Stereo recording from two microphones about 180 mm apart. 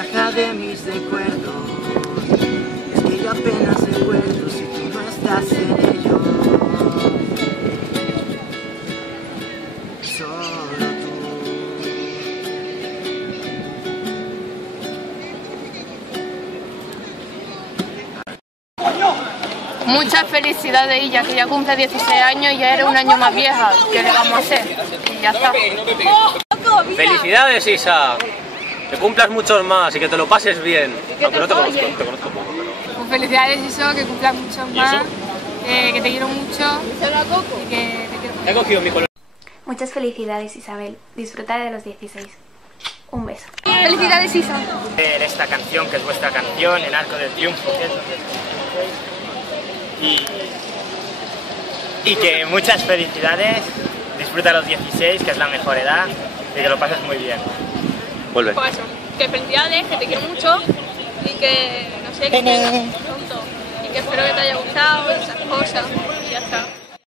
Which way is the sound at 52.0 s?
5° right (ahead or behind).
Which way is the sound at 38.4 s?
50° left (ahead or behind).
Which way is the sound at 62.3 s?
30° right (ahead or behind).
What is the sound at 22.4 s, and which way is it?
A woman's voice, centre (ahead or behind).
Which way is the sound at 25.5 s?
30° left (ahead or behind).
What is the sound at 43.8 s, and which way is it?
A woman's voice, 5° right (ahead or behind).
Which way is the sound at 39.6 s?
Centre (ahead or behind).